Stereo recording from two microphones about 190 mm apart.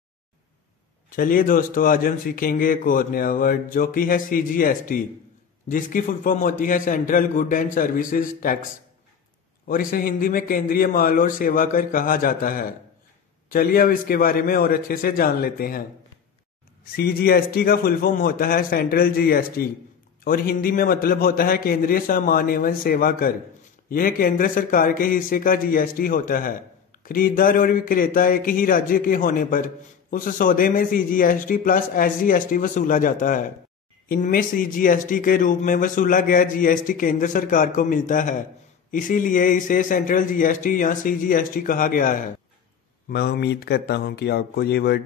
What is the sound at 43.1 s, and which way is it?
Speech, 60° left (ahead or behind).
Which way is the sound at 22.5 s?
50° left (ahead or behind).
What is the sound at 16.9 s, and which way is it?
A man's voice, 55° left (ahead or behind).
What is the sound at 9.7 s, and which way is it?
A man's voice, 45° left (ahead or behind).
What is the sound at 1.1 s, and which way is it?
A man's voice, 45° left (ahead or behind).